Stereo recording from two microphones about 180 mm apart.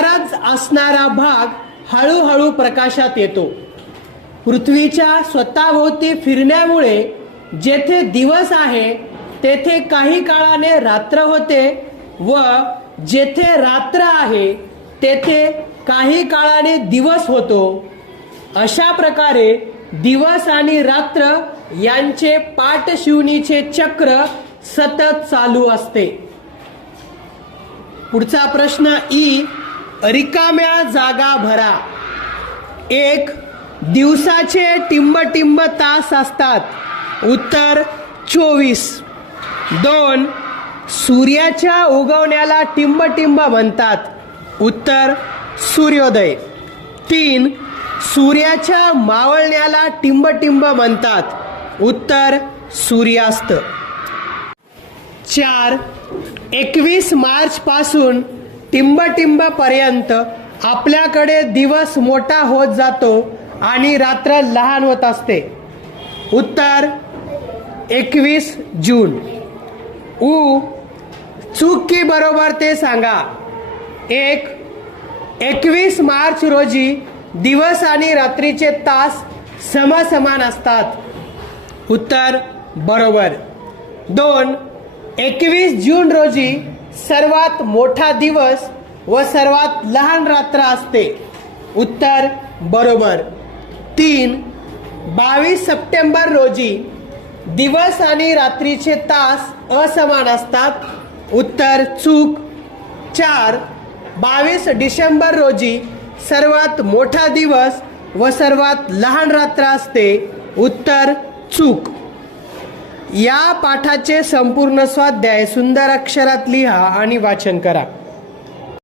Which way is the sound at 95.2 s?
85° left.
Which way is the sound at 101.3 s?
70° left (ahead or behind).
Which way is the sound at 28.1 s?
90° left.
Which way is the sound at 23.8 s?
90° left.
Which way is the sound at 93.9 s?
70° left (ahead or behind).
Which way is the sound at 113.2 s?
75° left (ahead or behind).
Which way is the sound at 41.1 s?
75° left (ahead or behind).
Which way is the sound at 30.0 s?
60° left (ahead or behind).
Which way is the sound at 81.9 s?
70° left (ahead or behind).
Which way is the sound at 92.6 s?
80° left.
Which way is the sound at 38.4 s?
75° left (ahead or behind).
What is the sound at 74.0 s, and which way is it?
A man's voice, 60° left (ahead or behind).